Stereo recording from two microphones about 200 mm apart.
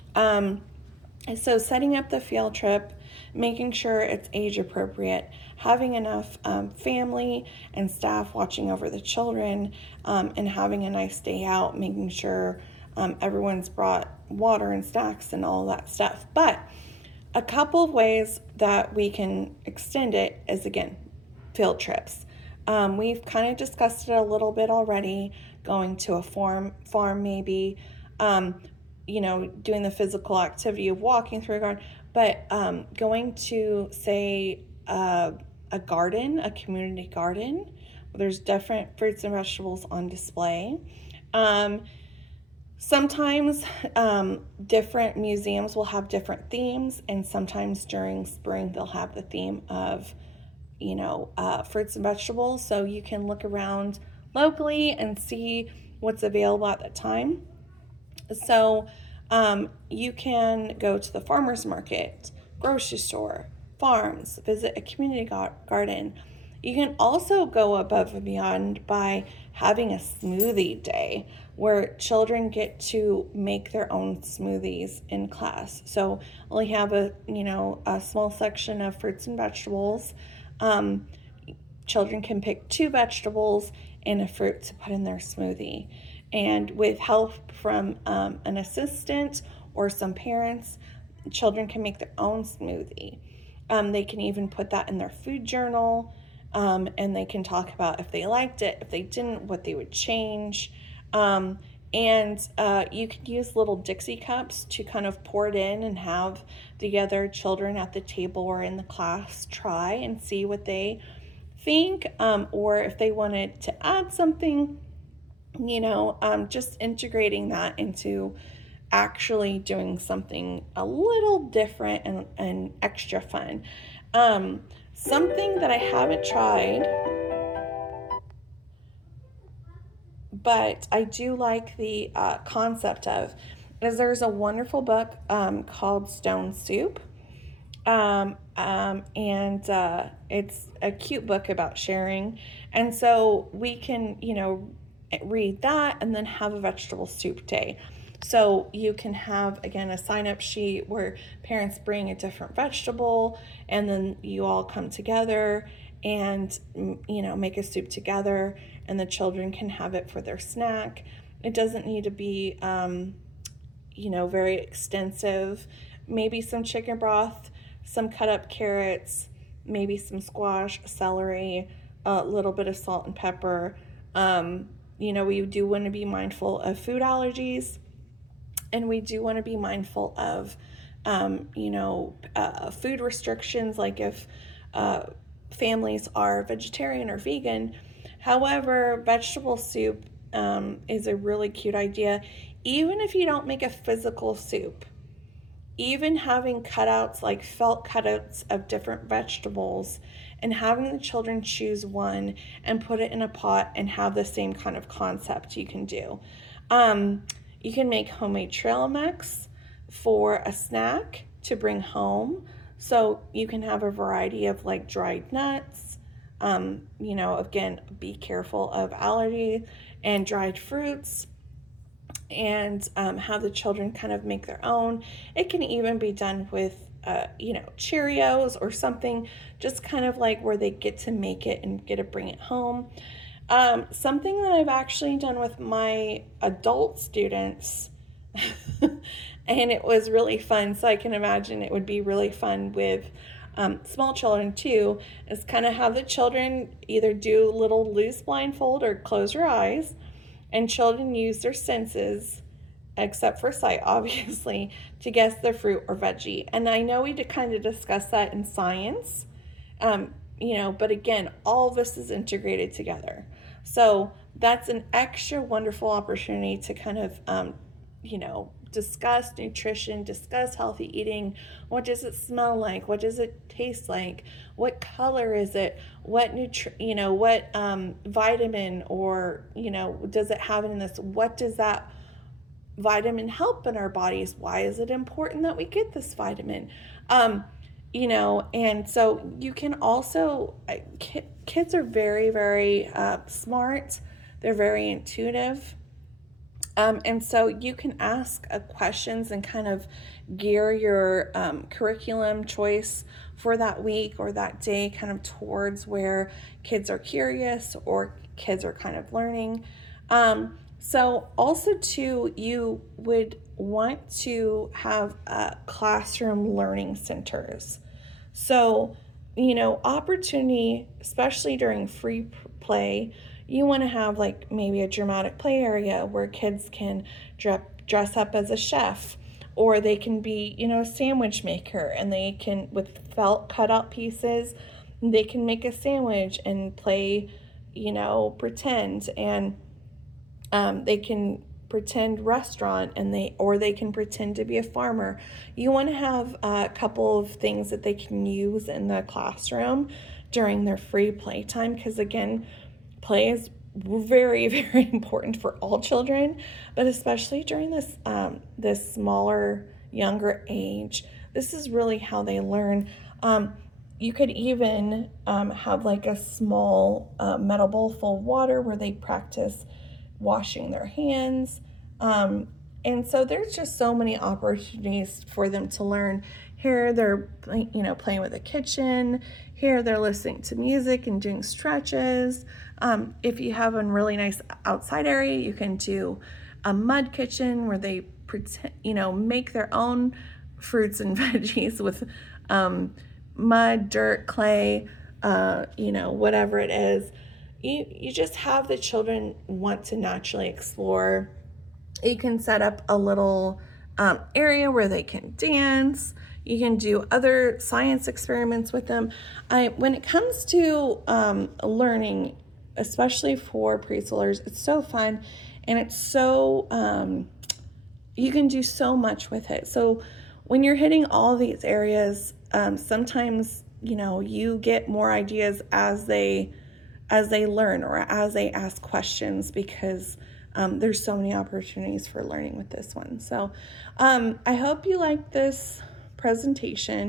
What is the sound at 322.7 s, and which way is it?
A woman's voice, 30° right (ahead or behind).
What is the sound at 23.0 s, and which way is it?
A woman's voice, 30° right (ahead or behind).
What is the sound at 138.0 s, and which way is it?
A woman's voice, 25° right (ahead or behind).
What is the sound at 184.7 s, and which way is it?
A woman's voice, 30° right (ahead or behind).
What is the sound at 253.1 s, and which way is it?
A woman's voice, 30° right (ahead or behind).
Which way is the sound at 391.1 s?
10° right (ahead or behind).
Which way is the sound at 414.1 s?
20° right (ahead or behind).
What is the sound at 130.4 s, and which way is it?
A woman's voice, 25° right (ahead or behind).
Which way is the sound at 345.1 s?
30° right (ahead or behind).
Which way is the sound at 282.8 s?
30° right (ahead or behind).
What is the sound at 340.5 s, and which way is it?
A woman's voice, 25° right (ahead or behind).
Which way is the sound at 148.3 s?
40° right (ahead or behind).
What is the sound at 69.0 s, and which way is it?
A woman's voice, 30° right (ahead or behind).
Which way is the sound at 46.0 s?
30° right (ahead or behind).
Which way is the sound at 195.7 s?
30° right (ahead or behind).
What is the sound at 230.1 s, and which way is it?
A woman's voice, 30° right (ahead or behind).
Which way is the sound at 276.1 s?
30° right (ahead or behind).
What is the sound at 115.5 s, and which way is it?
A woman's voice, 30° right (ahead or behind).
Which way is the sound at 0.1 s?
35° right (ahead or behind).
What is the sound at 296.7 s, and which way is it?
A woman's voice, 30° right (ahead or behind).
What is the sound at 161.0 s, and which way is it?
A woman's voice, 35° right (ahead or behind).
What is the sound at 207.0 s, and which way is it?
Speech, 30° right (ahead or behind).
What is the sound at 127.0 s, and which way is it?
Music, 50° left (ahead or behind).